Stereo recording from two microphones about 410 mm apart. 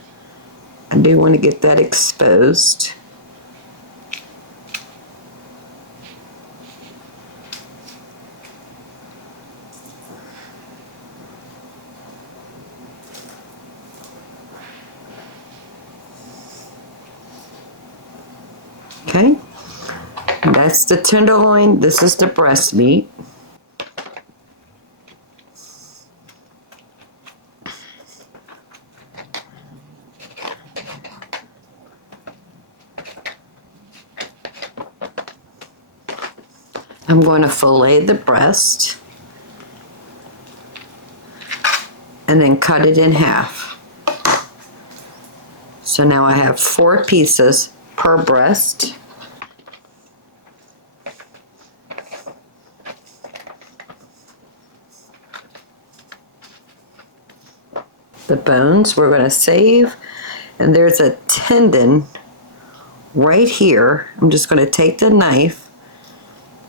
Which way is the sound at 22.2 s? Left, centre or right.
Right.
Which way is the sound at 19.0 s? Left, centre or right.
Right.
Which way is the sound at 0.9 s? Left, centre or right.
Right.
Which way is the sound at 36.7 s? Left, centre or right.
Right.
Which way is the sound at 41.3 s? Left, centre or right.
Right.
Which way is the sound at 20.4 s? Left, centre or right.
Right.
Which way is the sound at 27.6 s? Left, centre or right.
Right.